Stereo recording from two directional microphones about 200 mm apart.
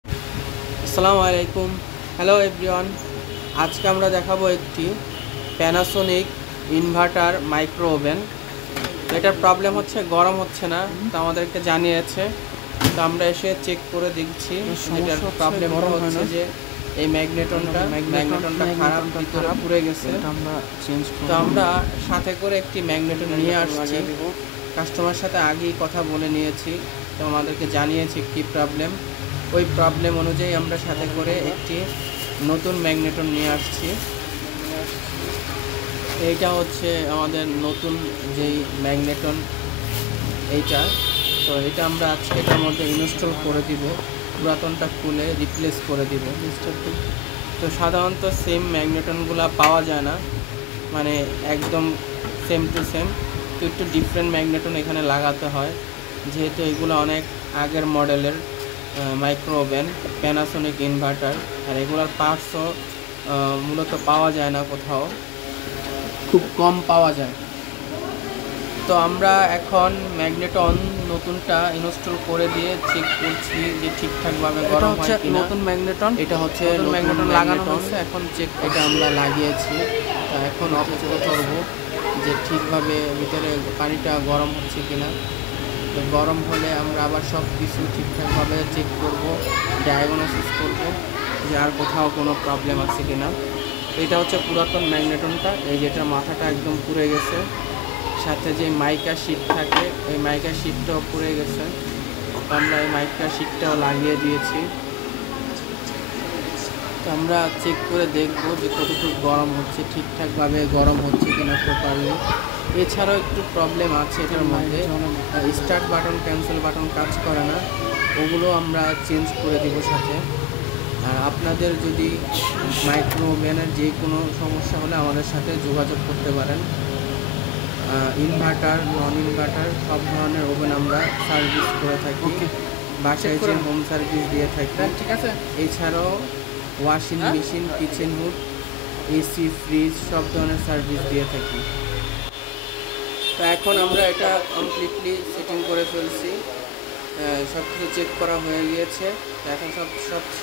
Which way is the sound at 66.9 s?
40° right (ahead or behind).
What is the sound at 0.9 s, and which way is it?
Speech, 30° right (ahead or behind).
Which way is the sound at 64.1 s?
35° right (ahead or behind).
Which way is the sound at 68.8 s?
20° right (ahead or behind).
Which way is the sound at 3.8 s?
35° right (ahead or behind).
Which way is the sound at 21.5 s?
30° right (ahead or behind).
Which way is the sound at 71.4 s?
40° right (ahead or behind).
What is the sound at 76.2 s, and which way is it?
Speech, 20° right (ahead or behind).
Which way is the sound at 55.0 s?
35° right (ahead or behind).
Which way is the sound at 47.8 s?
30° right (ahead or behind).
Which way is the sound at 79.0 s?
45° right (ahead or behind).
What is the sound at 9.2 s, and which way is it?
Speech, 25° right (ahead or behind).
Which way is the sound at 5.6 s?
20° right (ahead or behind).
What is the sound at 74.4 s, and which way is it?
Speech, 30° right (ahead or behind).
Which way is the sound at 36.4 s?
35° right (ahead or behind).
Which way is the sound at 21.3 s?
25° right (ahead or behind).